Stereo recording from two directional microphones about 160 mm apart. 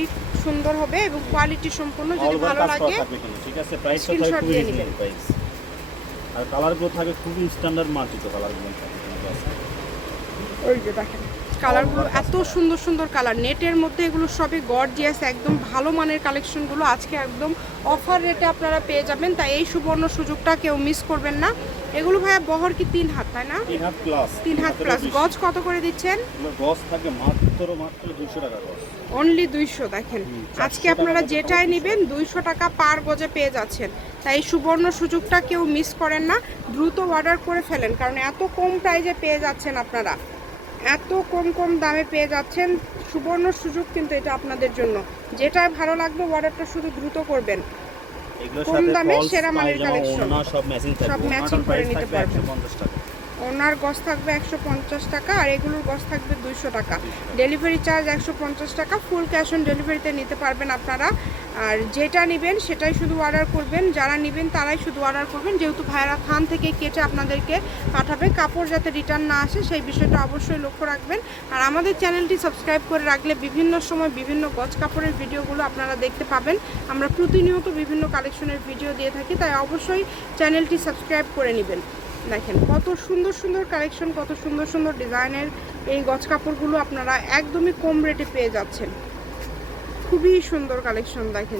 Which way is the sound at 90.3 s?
10° right (ahead or behind).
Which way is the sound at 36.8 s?
5° right (ahead or behind).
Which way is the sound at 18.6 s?
5° right (ahead or behind).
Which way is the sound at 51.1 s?
5° right (ahead or behind).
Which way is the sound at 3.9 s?
45° left (ahead or behind).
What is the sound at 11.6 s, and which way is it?
Speech, centre (ahead or behind).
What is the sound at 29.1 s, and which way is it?
Speech, 5° left (ahead or behind).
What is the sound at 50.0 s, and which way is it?
Speech, 35° right (ahead or behind).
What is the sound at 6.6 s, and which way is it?
Speech, 30° left (ahead or behind).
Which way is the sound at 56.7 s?
5° right (ahead or behind).